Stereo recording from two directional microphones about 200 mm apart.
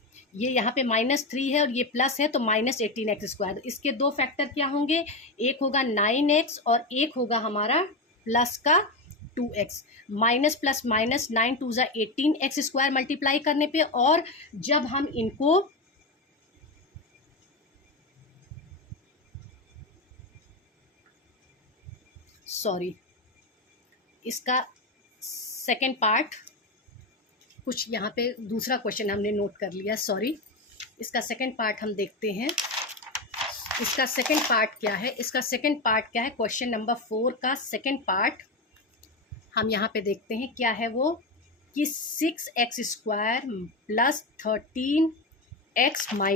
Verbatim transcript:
ये यहाँ पे माइनस थ्री है और ये प्लस है, तो माइनस एटीन एक्स स्क्वायर। इसके दो फैक्टर क्या होंगे, एक होगा नाइन एक्स और एक होगा हमारा प्लस का to x. Minus plus minus nine to ज़ा एटीन एक्स स्क्वायर मल्टीप्लाई करने पे, और जब हम इनको सॉरी इसका सेकेंड पार्ट कुछ यहाँ पे दूसरा क्वेश्चन हमने नोट कर लिया, सॉरी इसका सेकेंड पार्ट हम देखते हैं। इसका सेकेंड पार्ट क्या है, इसका सेकेंड पार्ट क्या है, क्वेश्चन नंबर फोर का सेकेंड पार्ट हम यहाँ पे देखते हैं क्या है वो, कि six x square plus thirteen x minus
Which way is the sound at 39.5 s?
55° left (ahead or behind).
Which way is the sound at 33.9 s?
50° left (ahead or behind).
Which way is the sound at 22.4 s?
35° left (ahead or behind).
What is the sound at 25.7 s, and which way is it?
Speech, 35° left (ahead or behind).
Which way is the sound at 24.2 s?
35° left (ahead or behind).